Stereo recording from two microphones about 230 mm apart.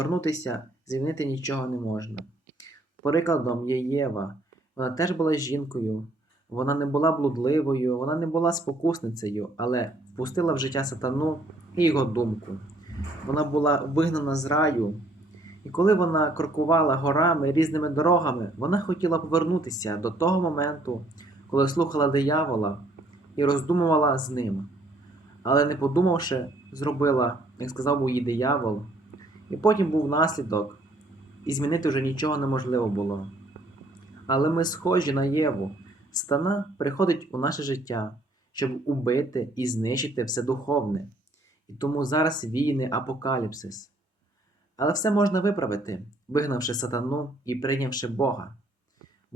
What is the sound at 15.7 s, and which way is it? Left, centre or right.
A man's voice, centre.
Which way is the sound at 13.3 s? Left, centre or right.
Centre.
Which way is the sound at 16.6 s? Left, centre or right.
Centre.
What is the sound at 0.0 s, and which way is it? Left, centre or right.
A man's voice, centre.